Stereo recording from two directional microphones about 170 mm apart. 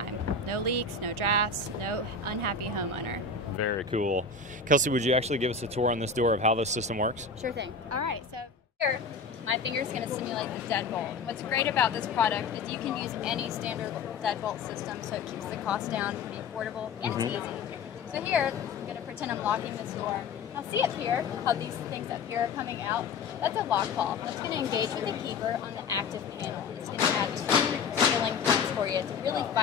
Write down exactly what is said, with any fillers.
No leaks, no drafts, no unhappy homeowner. Very cool. Kelsey, would you actually give us a tour on this door of how this system works? Sure thing. All right, so here, my finger is going to simulate the deadbolt. What's great about this product is you can use any standard deadbolt system, so it keeps the cost down, pretty affordable, and mm-hmm. it's easy. So here, I'm going to pretend I'm locking this door. Now see up here, how these things up here are coming out? That's a lock ball. That's going to engage with the keeper on the active panel. It's going to add two sealing points for you to really fight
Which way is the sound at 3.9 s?
50° right (ahead or behind).